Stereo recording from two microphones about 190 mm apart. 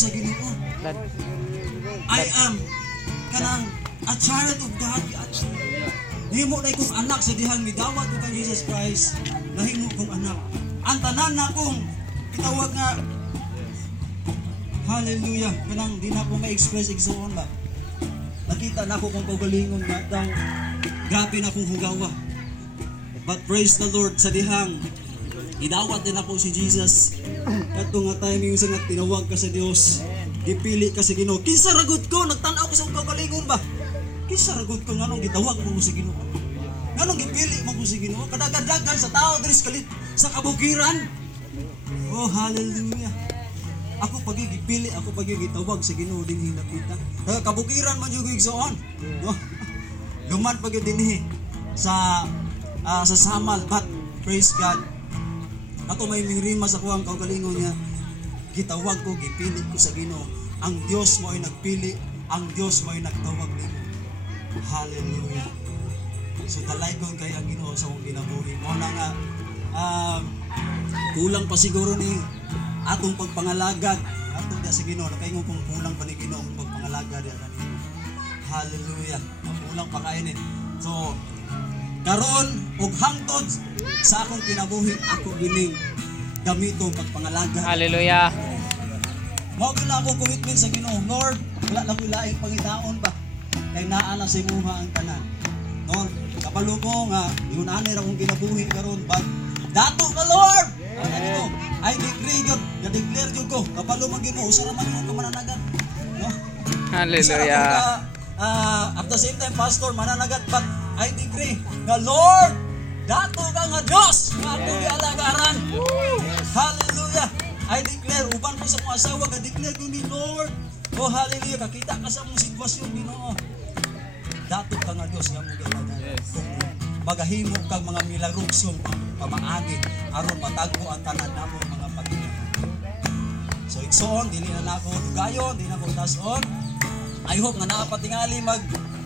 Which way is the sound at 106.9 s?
Centre (ahead or behind).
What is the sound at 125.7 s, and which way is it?
Speech, 65° right (ahead or behind).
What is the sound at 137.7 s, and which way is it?
Music, centre (ahead or behind).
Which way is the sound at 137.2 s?
Centre (ahead or behind).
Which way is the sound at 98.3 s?
65° right (ahead or behind).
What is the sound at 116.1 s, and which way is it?
Music, centre (ahead or behind).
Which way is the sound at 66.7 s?
15° right (ahead or behind).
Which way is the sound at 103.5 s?
15° right (ahead or behind).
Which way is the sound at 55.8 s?
15° right (ahead or behind).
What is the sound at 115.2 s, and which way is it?
Speech, centre (ahead or behind).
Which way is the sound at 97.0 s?
10° right (ahead or behind).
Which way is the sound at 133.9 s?
Centre (ahead or behind).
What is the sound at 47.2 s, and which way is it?
A man's voice, 15° right (ahead or behind).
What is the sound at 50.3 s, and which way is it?
A man's voice, 15° right (ahead or behind).